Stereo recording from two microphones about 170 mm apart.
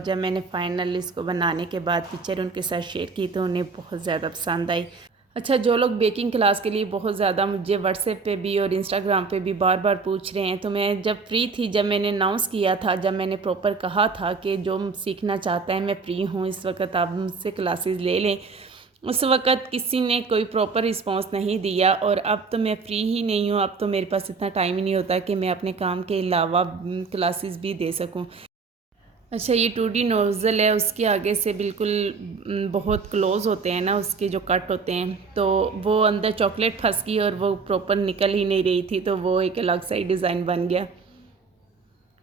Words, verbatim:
जब मैंने फाइनली इसको बनाने के बाद पिक्चर उनके साथ शेयर की तो उन्हें बहुत ज़्यादा पसंद आई। अच्छा, जो लोग बेकिंग क्लास के लिए बहुत ज़्यादा मुझे व्हाट्सएप पे भी और इंस्टाग्राम पे भी बार बार पूछ रहे हैं, तो मैं जब फ्री थी, जब मैंने अनाउंस किया था, जब मैंने प्रॉपर कहा था कि जो सीखना चाहता है मैं फ्री हूँ, इस वक्त आप मुझसे क्लासेस ले लें, उस वक़्त किसी ने कोई प्रॉपर रिस्पांस नहीं दिया। और अब तो मैं फ्री ही नहीं हूँ, अब तो मेरे पास इतना टाइम ही नहीं होता कि मैं अपने काम के अलावा क्लासेस भी दे सकूँ। अच्छा, ये टू डी नोज़ल है, उसके आगे से बिल्कुल बहुत क्लोज़ होते हैं ना, उसके जो कट होते हैं, तो वो अंदर चॉकलेट फंस गई और वो प्रॉपर निकल ही नहीं रही थी, तो वो एक अलग सा ही डिज़ाइन बन गया।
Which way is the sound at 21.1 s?
35° right (ahead or behind).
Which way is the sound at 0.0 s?
25° right (ahead or behind).